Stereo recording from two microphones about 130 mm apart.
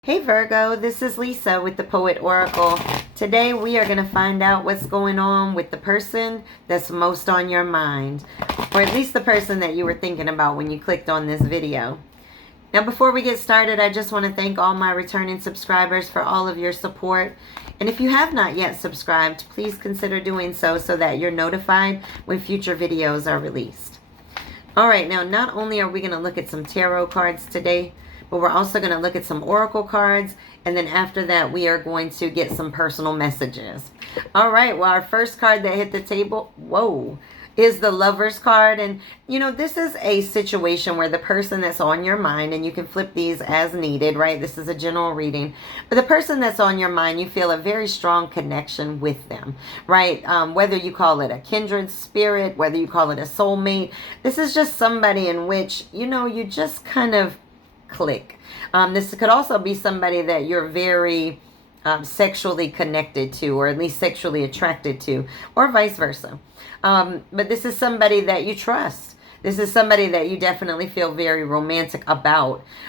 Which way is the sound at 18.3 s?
40° right (ahead or behind).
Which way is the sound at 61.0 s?
40° right (ahead or behind).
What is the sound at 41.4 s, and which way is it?
Speech, 45° right (ahead or behind).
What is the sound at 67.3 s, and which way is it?
A woman's voice, 40° right (ahead or behind).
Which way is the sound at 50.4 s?
40° right (ahead or behind).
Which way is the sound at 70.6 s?
40° right (ahead or behind).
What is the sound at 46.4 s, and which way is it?
Speech, 40° right (ahead or behind).